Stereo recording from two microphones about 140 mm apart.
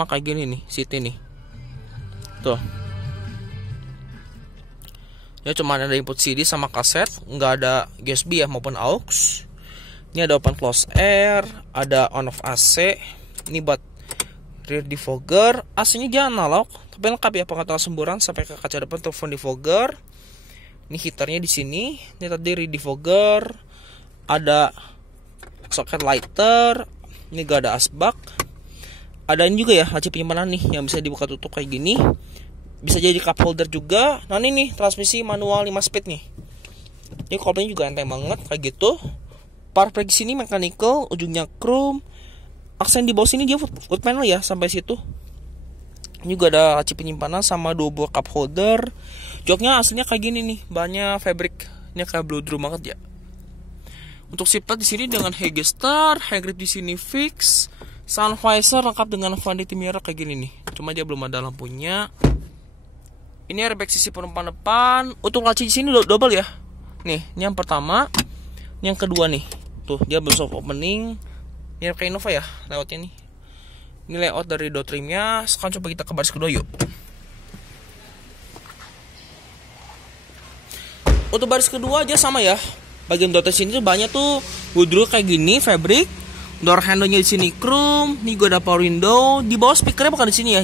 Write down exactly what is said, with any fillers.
kayak gini nih city nih tuh ya, cuma ada input C D sama kaset, nggak ada U S B ya maupun aux. Ini ada open close air, ada on off A C. Ini buat rear defogger. A C nya dia analog tapi lengkap ya, pengontrol semburan sampai ke kaca depan, telepon defogger. Ini heaternya di sini. Ini tadi rear defogger, ada socket lighter. Ini gak ada asbak. Ada ini juga ya laci penyimpanan nih yang bisa dibuka tutup kayak gini. Bisa jadi cup holder juga. Nah ini nih transmisi manual lima speed nih. Ini koplingnya juga enteng banget kayak gitu. Power plug di sini mechanical, ujungnya chrome. Aksen di bawah sini dia wood panel ya sampai situ. Ini juga ada laci penyimpanan sama dua buah cup holder. Joknya aslinya kayak gini nih, bahannya fabric. Ini kayak blue drum banget ya. Untuk seatbelt di sini dengan Hagester, high grip di sini fix. Sun visor lengkap dengan vanity mirror kayak gini nih. Cuma dia belum ada lampunya. Ini airbag sisi penumpang depan. Untuk laci di sini double ya. Nih, ini yang pertama, ini yang kedua nih. Tuh, dia belum soft opening. Ini kayak Innova ya layoutnya nih. Ini layout dari door trimnya. Sekarang coba kita ke baris kedua yuk. Untuk baris kedua aja sama ya. Bagian door trim sini tuh banyak tuh woodrow kayak gini, fabric. Door handle-nya di sini chrome. Ini gue ada power window. Di bawah speakernya bukan di sini ya.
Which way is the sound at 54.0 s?
35° right (ahead or behind).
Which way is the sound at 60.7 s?
45° right (ahead or behind).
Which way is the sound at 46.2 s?
20° right (ahead or behind).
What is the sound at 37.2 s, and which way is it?
Speech, 50° right (ahead or behind).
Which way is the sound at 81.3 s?
Centre (ahead or behind).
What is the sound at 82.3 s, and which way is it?
A man's voice, 35° right (ahead or behind).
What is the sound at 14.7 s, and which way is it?
Speech, 25° right (ahead or behind).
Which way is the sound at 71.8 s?
20° right (ahead or behind).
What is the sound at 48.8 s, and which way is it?
Speech, 45° right (ahead or behind).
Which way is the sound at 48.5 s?
30° right (ahead or behind).